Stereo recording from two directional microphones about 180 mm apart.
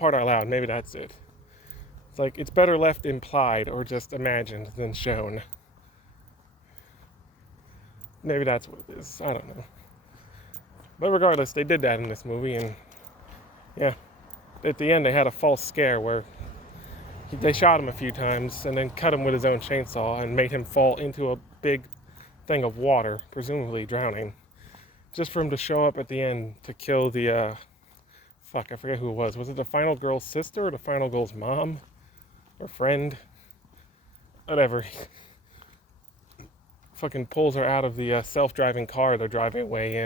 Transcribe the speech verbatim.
part out loud. Maybe that's it. It's like it's better left implied or just imagined than shown. Maybe that's what it is. I don't know. But regardless, they did that in this movie, and yeah, at the end they had a false scare where he, they shot him a few times and then cut him with his own chainsaw and made him fall into a big thing of water, presumably drowning, just for him to show up at the end to kill the, uh, fuck, I forget who it was. Was it the final girl's sister or the final girl's mom or friend? Whatever. Fucking pulls her out of the uh, self-driving car they're driving away in.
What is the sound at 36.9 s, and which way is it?
Speech, 35° left (ahead or behind).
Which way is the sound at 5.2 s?
40° left (ahead or behind).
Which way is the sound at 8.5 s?
25° left (ahead or behind).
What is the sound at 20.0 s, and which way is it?
Speech, 35° left (ahead or behind).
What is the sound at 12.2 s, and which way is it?
Speech, 35° left (ahead or behind).